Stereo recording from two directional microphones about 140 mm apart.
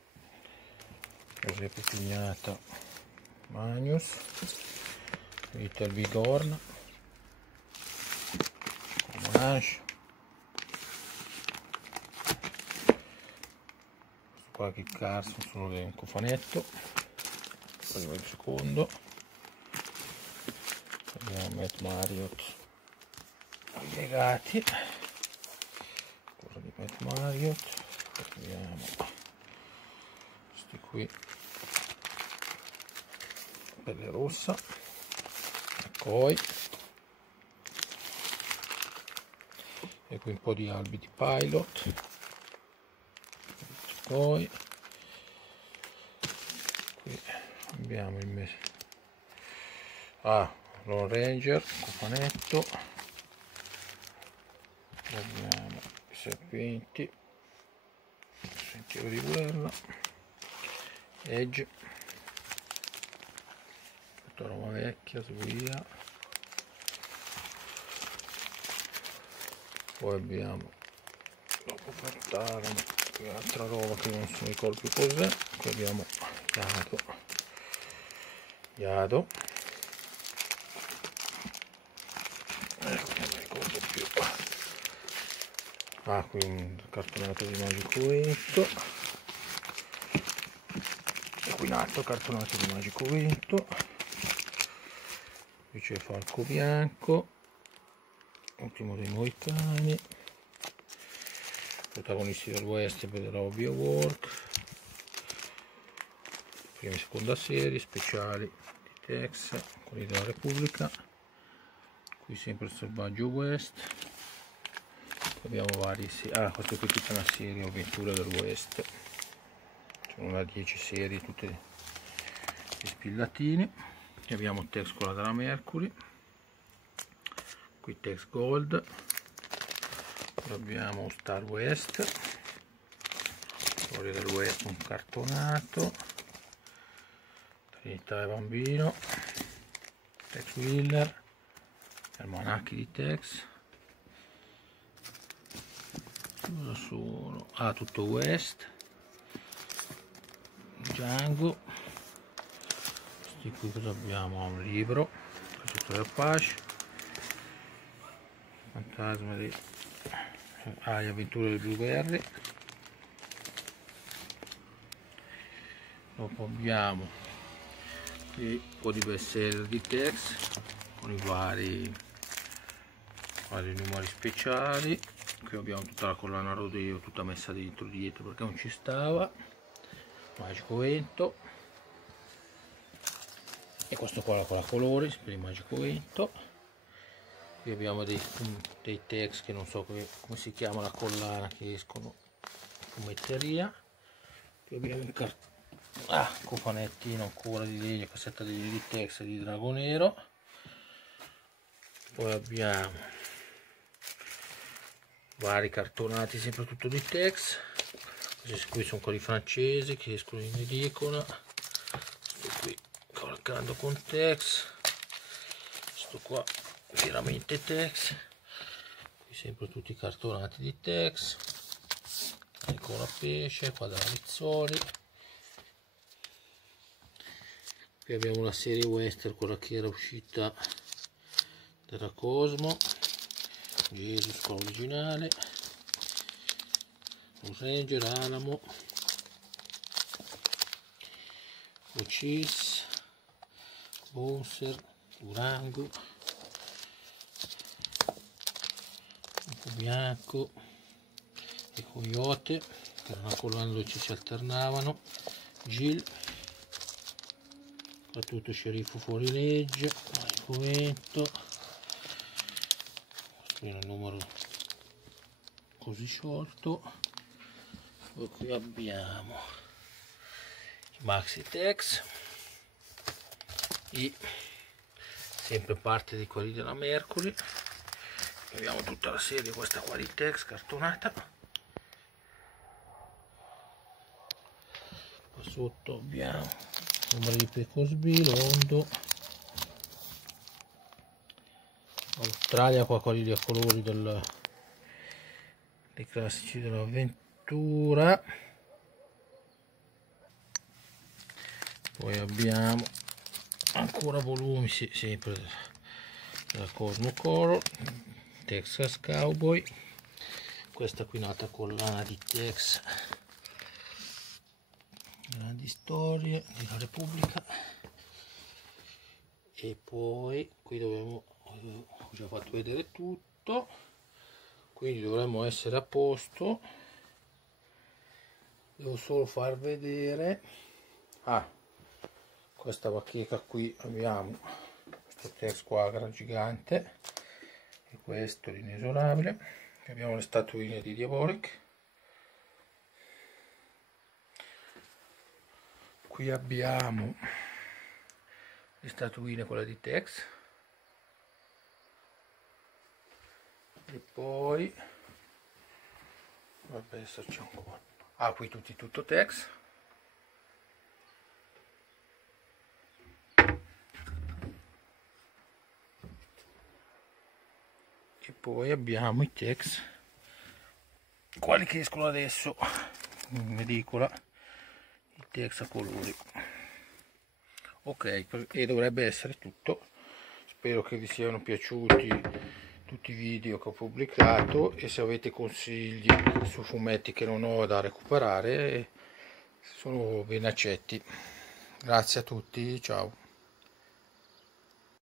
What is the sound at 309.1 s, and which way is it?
Speech, 30° left (ahead or behind).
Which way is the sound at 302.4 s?
25° left (ahead or behind).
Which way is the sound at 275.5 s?
25° left (ahead or behind).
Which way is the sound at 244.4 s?
45° left (ahead or behind).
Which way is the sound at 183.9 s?
60° left (ahead or behind).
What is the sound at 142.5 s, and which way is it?
Speech, 25° left (ahead or behind).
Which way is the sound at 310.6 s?
50° left (ahead or behind).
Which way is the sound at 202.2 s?
30° left (ahead or behind).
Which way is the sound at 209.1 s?
25° left (ahead or behind).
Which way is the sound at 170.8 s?
20° left (ahead or behind).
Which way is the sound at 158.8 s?
15° left (ahead or behind).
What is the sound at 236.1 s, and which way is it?
Crumpling, 15° left (ahead or behind).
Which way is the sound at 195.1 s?
55° left (ahead or behind).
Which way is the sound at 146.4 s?
30° left (ahead or behind).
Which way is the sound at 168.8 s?
20° left (ahead or behind).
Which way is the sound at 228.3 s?
35° left (ahead or behind).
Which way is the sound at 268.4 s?
50° left (ahead or behind).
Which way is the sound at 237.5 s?
40° left (ahead or behind).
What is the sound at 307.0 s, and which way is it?
Speech, 35° left (ahead or behind).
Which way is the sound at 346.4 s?
20° left (ahead or behind).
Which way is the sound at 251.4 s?
40° left (ahead or behind).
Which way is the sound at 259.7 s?
25° left (ahead or behind).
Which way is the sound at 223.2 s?
40° left (ahead or behind).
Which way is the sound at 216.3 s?
25° left (ahead or behind).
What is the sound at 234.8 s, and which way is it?
Speech, 40° left (ahead or behind).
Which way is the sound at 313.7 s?
60° left (ahead or behind).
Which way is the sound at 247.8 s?
90° left.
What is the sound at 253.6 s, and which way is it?
Speech, 40° left (ahead or behind).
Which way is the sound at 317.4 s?
70° left (ahead or behind).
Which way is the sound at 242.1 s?
45° left (ahead or behind).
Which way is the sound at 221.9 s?
35° left (ahead or behind).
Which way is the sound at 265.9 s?
45° left (ahead or behind).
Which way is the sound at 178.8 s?
45° left (ahead or behind).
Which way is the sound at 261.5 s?
20° left (ahead or behind).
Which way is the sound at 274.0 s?
45° left (ahead or behind).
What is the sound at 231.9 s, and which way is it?
Speech, 40° left (ahead or behind).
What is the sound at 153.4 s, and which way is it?
Speech, 40° left (ahead or behind).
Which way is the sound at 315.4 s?
75° left (ahead or behind).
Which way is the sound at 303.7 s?
20° left (ahead or behind).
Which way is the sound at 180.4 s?
30° left (ahead or behind).